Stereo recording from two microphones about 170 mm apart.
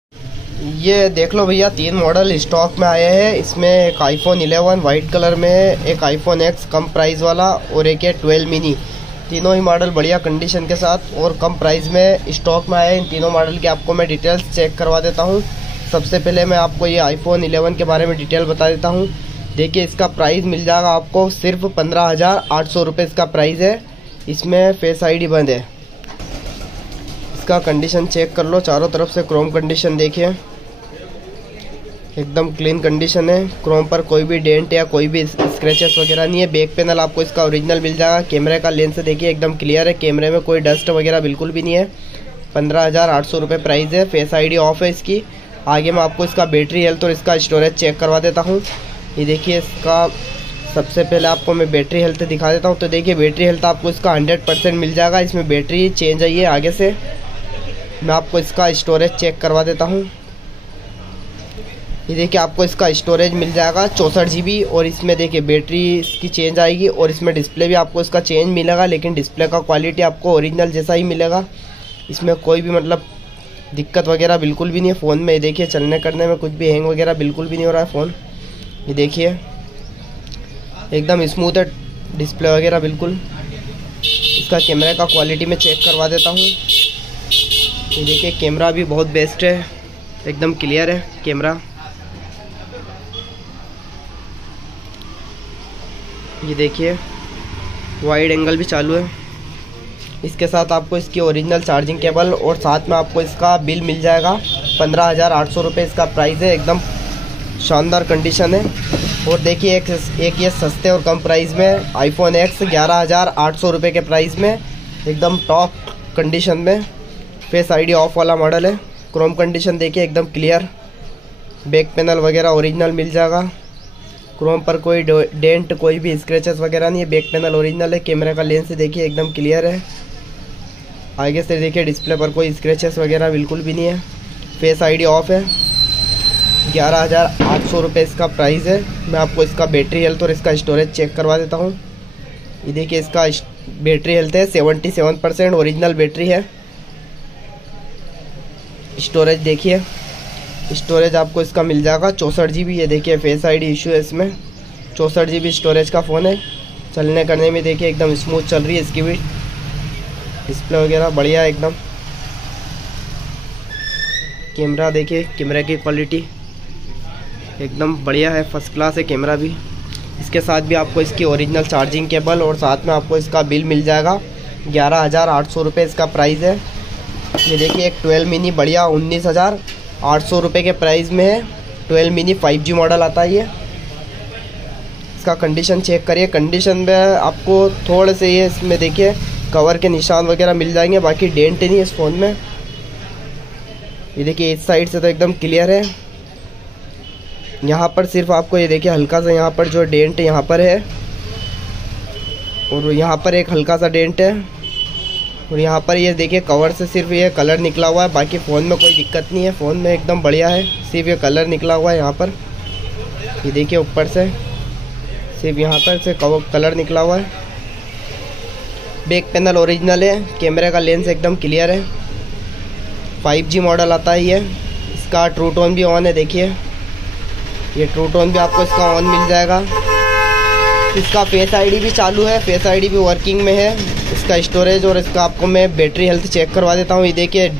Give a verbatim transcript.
ये देख लो भैया, तीन मॉडल स्टॉक में आए हैं। इसमें एक आईफोन इलेवन वाइट कलर में, एक आईफोन एक्स कम प्राइस वाला और एक है ट्वेल्व मिनी। तीनों ही मॉडल बढ़िया कंडीशन के साथ और कम प्राइस में स्टॉक में आए। इन तीनों मॉडल की आपको मैं डिटेल्स चेक करवा देता हूँ। सबसे पहले मैं आपको ये आईफोन इलेवन के बारे में डिटेल बता देता हूँ। देखिए, इसका प्राइस मिल जाएगा आपको सिर्फ पंद्रह हज़ार आठ सौ रुपये इसका प्राइस है। इसमें फेस आईडी बंद है। इसका कंडीशन चेक कर लो, चारों तरफ से क्रोम कंडीशन देखिए, एकदम क्लीन कंडीशन है। क्रोम पर कोई भी डेंट या कोई भी स्क्रैचेस वगैरह नहीं है। बैक पैनल आपको इसका ओरिजिनल मिल जाएगा। कैमरे का लेंस देखिए एकदम क्लियर है, कैमरे में कोई डस्ट वगैरह बिल्कुल भी नहीं है। पंद्रह हज़ार आठ सौ रुपये प्राइस है। फेस आईडी ऑफ है इसकी। आगे मैं आपको इसका बैटरी हेल्थ और इसका स्टोरेज चेक करवा देता हूँ। ये देखिए, इसका सबसे पहले आपको मैं बैटरी हेल्थ दिखा देता हूँ। तो देखिए, बैटरी हेल्थ आपको इसका हंड्रेड परसेंट मिल जाएगा। इसमें बैटरी चेंज आई है आगे से। मैं आपको इसका स्टोरेज चेक करवा देता हूँ। ये देखिए, आपको इसका स्टोरेज मिल जाएगा चौंसठ जी बी और इसमें देखिए बैटरी इसकी चेंज आएगी और इसमें डिस्प्ले भी आपको इसका चेंज मिलेगा, लेकिन डिस्प्ले का क्वालिटी आपको ओरिजिनल जैसा ही मिलेगा। इसमें कोई भी मतलब दिक्कत वगैरह बिल्कुल भी नहीं है फ़ोन में। ये देखिए, चलने करने में कुछ भी हैंग वगैरह बिल्कुल भी नहीं हो रहा है फ़ोन। ये देखिए, एकदम स्मूथ है डिस्प्ले वगैरह बिल्कुल। इसका कैमरे का क्वालिटी मैं चेक करवा देता हूँ। ये देखिए, कैमरा भी बहुत बेस्ट है, एकदम क्लियर है कैमरा। ये देखिए, वाइड एंगल भी चालू है। इसके साथ आपको इसकी ओरिजिनल चार्जिंग केबल और साथ में आपको इसका बिल मिल जाएगा। पंद्रह हज़ार आठ सौ रुपये इसका प्राइस है। एकदम शानदार कंडीशन है। और देखिए, एक एक ये सस्ते और कम प्राइस में आईफोन एक्स ग्यारह हज़ार आठ सौ रुपये के प्राइस में एकदम टॉप कंडीशन में फेस आईडी ऑफ वाला मॉडल है। क्रोम कंडीशन देखिए एकदम क्लियर। बैक पैनल वगैरह ओरिजिनल मिल जाएगा। क्रोम पर कोई डेंट कोई भी स्क्रैचेस वगैरह नहीं है। बैक पैनल ओरिजिनल है। कैमरे का लेंस देखिए एकदम क्लियर है। आगे से देखिए, डिस्प्ले पर कोई स्क्रैचेस वगैरह बिल्कुल भी नहीं है। फेस आईडी ऑफ है। ग्यारह हज़ार आठ सौ रुपये इसका प्राइस है। मैं आपको इसका बैटरी हेल्थ और इसका स्टोरेज चेक करवा देता हूँ। ये देखिए, इसका बैटरी हेल्थ है seventy seven percent original battery है। स्टोरेज देखिए, स्टोरेज आपको इसका मिल जाएगा चौंसठ जी बी। ये देखिए, फेस आईडी इशू है इसमें। चौंसठ जी बी स्टोरेज का फ़ोन है। चलने करने में देखिए एकदम स्मूथ चल रही है इसकी भी। डिस्प्ले वगैरह बढ़िया एकदम। कैमरा देखिए, कैमरे की क्वालिटी एकदम बढ़िया है, फर्स्ट क्लास है कैमरा भी। इसके साथ भी आपको इसकी ओरिजिनल चार्जिंग केबल और साथ में आपको इसका बिल मिल जाएगा। ग्यारह हज़ार आठ सौ रुपये इसका प्राइस है। ये देखिए, एक ट्वेल्व मिनी बढ़िया उन्नीस हज़ार आठ सौ रुपये के प्राइस में है। Twelve mini five G model आता है ये। इसका कंडीशन चेक करिए। कंडीशन में आपको थोड़े से ये इसमें देखिए कवर के निशान वगैरह मिल जाएंगे, बाकी डेंट नहीं है इस फ़ोन में। ये देखिए, इस साइड से तो एकदम क्लियर है। यहाँ पर सिर्फ आपको ये देखिए हल्का सा यहाँ पर जो डेंट यहाँ पर है और यहाँ पर एक हल्का सा डेंट है और यहाँ पर ये देखिए कवर से सिर्फ ये कलर निकला हुआ है। बाकी फ़ोन में कोई दिक्कत नहीं है, फ़ोन में एकदम बढ़िया है। सिर्फ ये कलर निकला हुआ है यहाँ पर। ये देखिए, ऊपर से सिर्फ यहाँ पर से कलर निकला हुआ है। बैक पैनल ओरिजिनल है। कैमरे का लेंस एकदम क्लियर है। फाइव जी मॉडल आता है ये। इसका ट्रू टोन भी ऑन है। देखिए, ये ट्रू टोन भी आपको इसका ऑन मिल जाएगा। इसका फेस आईडी भी चालू है, फेस आईडी भी वर्किंग में है। इसका स्टोरेज और इसका आपको मैं बैटरी हेल्थ चेक करवा देता हूँ। ये देखिए,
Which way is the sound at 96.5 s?
5° left (ahead or behind).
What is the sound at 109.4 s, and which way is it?
A man's voice, 5° left (ahead or behind).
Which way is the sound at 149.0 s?
5° left (ahead or behind).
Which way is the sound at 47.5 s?
5° left (ahead or behind).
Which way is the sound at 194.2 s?
10° left (ahead or behind).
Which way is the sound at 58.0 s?
10° left (ahead or behind).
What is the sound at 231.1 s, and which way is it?
Speech, 5° left (ahead or behind).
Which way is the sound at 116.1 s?
5° left (ahead or behind).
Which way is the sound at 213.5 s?
5° left (ahead or behind).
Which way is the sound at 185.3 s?
Centre (ahead or behind).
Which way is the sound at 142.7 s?
5° left (ahead or behind).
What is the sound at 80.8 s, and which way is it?
Speech, 5° left (ahead or behind).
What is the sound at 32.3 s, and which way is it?
A man's voice, 5° left (ahead or behind).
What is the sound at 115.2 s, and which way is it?
Speech, 20° left (ahead or behind).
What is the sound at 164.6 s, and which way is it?
Speech, centre (ahead or behind).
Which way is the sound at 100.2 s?
5° left (ahead or behind).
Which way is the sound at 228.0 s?
Centre (ahead or behind).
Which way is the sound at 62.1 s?
10° left (ahead or behind).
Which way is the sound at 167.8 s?
Centre (ahead or behind).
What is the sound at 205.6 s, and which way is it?
Speech, 5° left (ahead or behind).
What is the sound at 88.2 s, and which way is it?
Speech, centre (ahead or behind).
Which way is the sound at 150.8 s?
5° left (ahead or behind).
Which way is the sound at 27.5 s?
5° left (ahead or behind).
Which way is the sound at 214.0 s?
5° left (ahead or behind).